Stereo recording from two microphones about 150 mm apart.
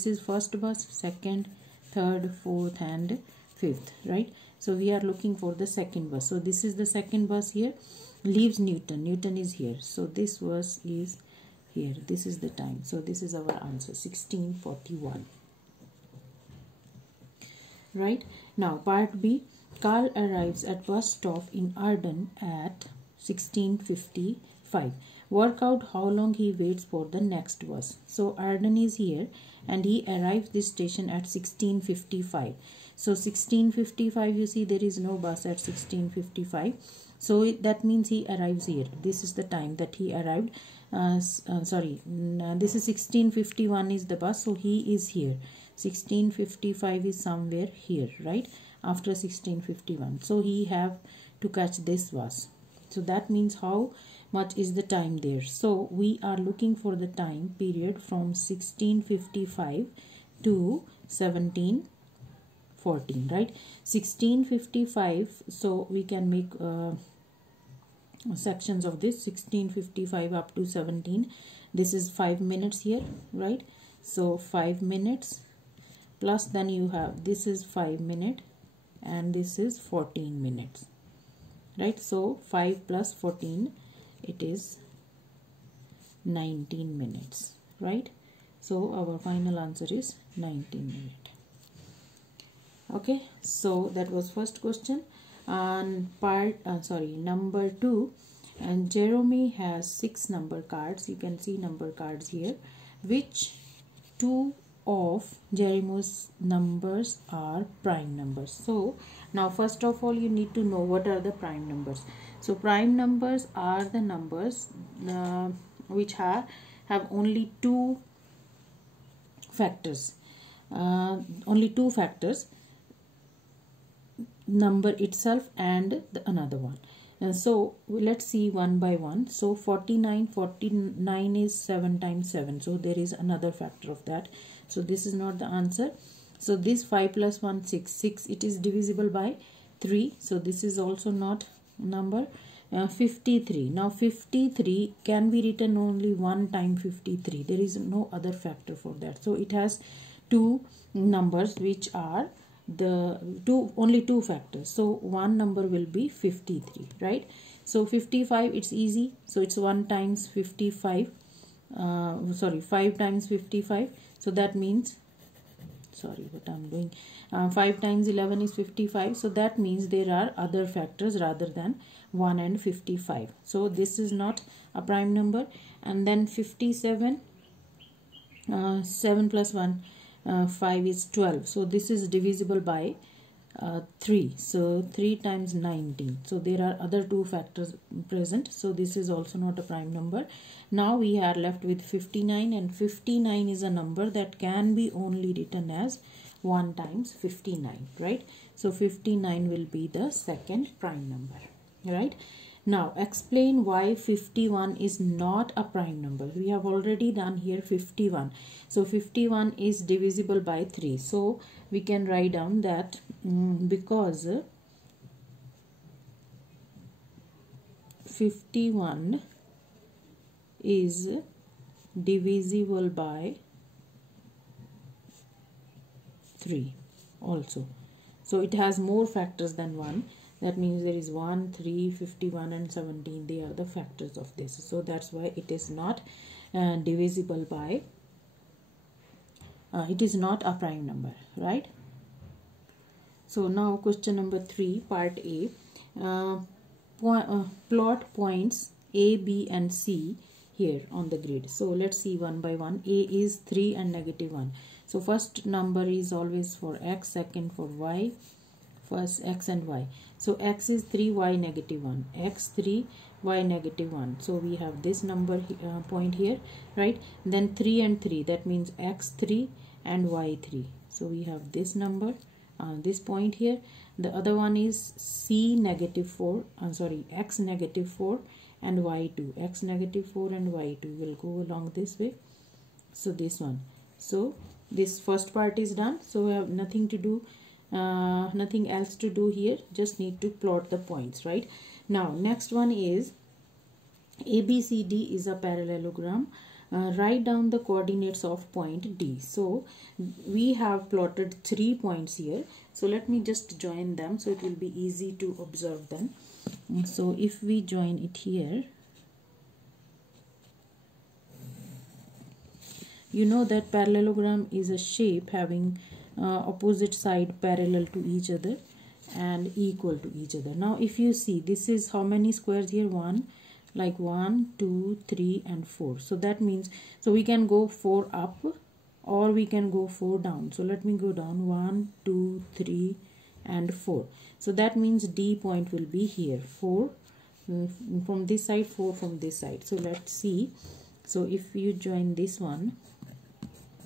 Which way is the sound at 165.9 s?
35° right (ahead or behind).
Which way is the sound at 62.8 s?
35° right (ahead or behind).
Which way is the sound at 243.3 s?
25° right (ahead or behind).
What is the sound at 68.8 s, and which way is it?
Speech, 35° right (ahead or behind).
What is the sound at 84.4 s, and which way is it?
Speech, 35° right (ahead or behind).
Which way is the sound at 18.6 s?
30° right (ahead or behind).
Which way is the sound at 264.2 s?
35° right (ahead or behind).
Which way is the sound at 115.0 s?
5° right (ahead or behind).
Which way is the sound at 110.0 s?
10° right (ahead or behind).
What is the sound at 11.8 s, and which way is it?
Speech, 30° right (ahead or behind).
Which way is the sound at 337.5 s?
30° right (ahead or behind).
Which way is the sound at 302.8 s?
10° right (ahead or behind).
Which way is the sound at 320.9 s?
30° right (ahead or behind).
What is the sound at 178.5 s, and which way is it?
Speech, 40° right (ahead or behind).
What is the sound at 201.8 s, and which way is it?
Speech, 30° right (ahead or behind).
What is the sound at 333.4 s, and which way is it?
Speech, 30° right (ahead or behind).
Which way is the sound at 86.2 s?
30° right (ahead or behind).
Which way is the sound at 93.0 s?
30° right (ahead or behind).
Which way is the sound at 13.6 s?
40° right (ahead or behind).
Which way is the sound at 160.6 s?
35° right (ahead or behind).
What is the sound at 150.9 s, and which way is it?
Speech, 35° right (ahead or behind).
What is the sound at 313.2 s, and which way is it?
Speech, 25° right (ahead or behind).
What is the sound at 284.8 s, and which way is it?
A woman's voice, 30° right (ahead or behind).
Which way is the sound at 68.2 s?
35° right (ahead or behind).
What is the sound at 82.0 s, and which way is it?
Speech, 30° right (ahead or behind).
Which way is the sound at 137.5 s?
25° right (ahead or behind).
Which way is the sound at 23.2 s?
30° right (ahead or behind).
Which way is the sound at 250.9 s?
35° right (ahead or behind).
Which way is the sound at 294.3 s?
25° right (ahead or behind).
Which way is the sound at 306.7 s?
35° right (ahead or behind).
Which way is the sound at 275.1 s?
30° right (ahead or behind).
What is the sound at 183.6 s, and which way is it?
Speech, 40° right (ahead or behind).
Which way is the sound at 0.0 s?
30° right (ahead or behind).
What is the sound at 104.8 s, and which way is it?
A woman's voice, 40° right (ahead or behind).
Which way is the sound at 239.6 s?
30° right (ahead or behind).